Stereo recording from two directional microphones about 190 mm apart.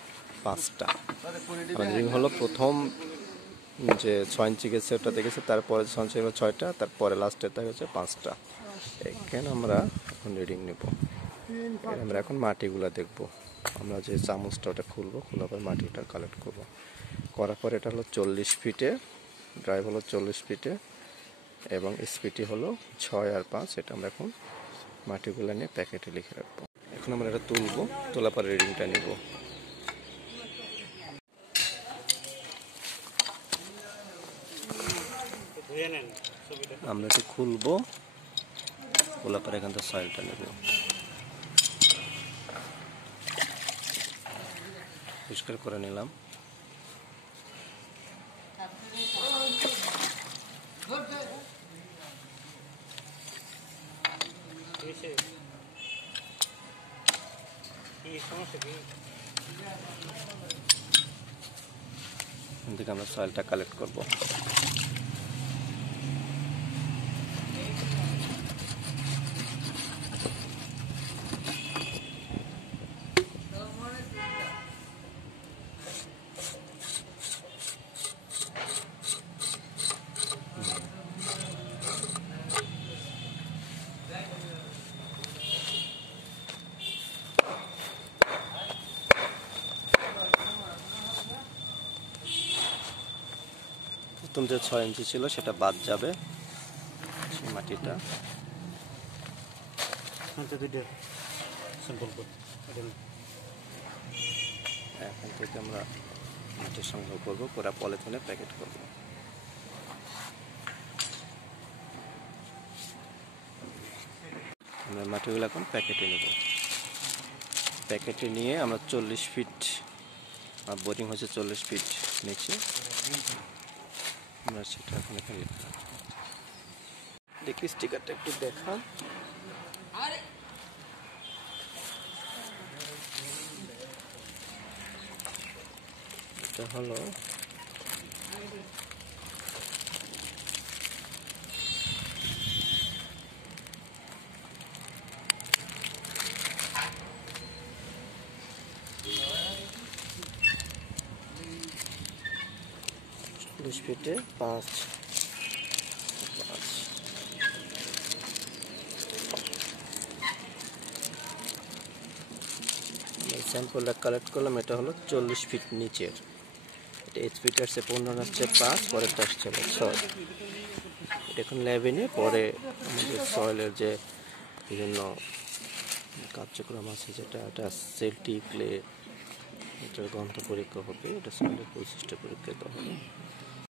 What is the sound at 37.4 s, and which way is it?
Cutlery, 5° left (ahead or behind).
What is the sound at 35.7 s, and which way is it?
Keys jangling, 45° left (ahead or behind).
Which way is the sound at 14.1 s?
Centre (ahead or behind).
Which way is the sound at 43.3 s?
40° left (ahead or behind).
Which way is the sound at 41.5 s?
15° left (ahead or behind).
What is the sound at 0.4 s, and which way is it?
Speech, centre (ahead or behind).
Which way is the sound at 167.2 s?
5° left (ahead or behind).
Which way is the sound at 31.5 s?
45° left (ahead or behind).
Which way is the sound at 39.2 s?
5° left (ahead or behind).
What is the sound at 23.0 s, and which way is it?
Cutlery, centre (ahead or behind).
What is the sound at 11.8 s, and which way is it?
Speech, 5° left (ahead or behind).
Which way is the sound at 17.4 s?
5° left (ahead or behind).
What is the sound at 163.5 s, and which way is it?
Speech, centre (ahead or behind).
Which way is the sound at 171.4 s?
Centre (ahead or behind).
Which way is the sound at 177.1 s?
Centre (ahead or behind).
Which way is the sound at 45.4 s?
Centre (ahead or behind).